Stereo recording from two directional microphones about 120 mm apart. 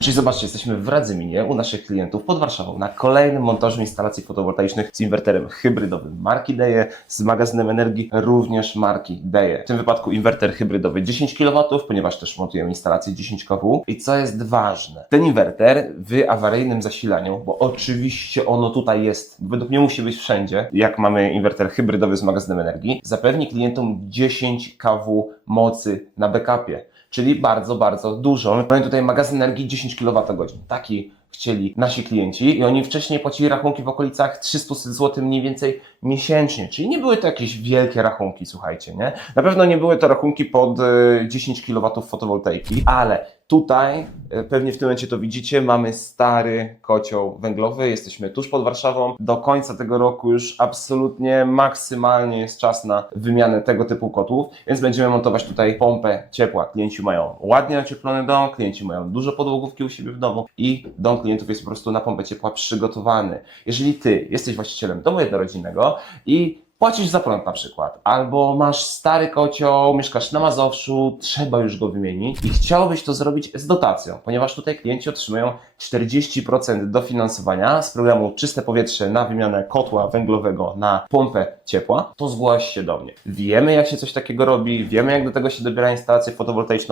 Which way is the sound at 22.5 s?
40° right (ahead or behind).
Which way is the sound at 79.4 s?
80° right.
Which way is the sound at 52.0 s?
55° right (ahead or behind).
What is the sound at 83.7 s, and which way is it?
Speech, 45° right (ahead or behind).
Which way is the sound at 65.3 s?
20° right (ahead or behind).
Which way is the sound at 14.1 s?
25° right (ahead or behind).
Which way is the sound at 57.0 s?
10° right (ahead or behind).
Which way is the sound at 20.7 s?
Centre (ahead or behind).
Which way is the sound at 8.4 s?
45° right (ahead or behind).